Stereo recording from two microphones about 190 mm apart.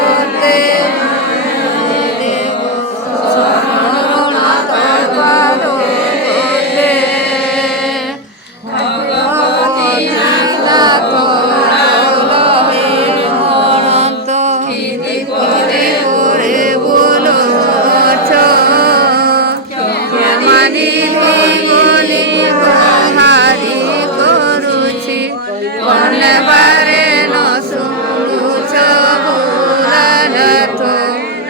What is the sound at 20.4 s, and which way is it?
Chant, 65° right (ahead or behind).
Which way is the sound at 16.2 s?
45° right (ahead or behind).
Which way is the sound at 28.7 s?
50° right (ahead or behind).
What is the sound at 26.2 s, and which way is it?
Music, 60° right (ahead or behind).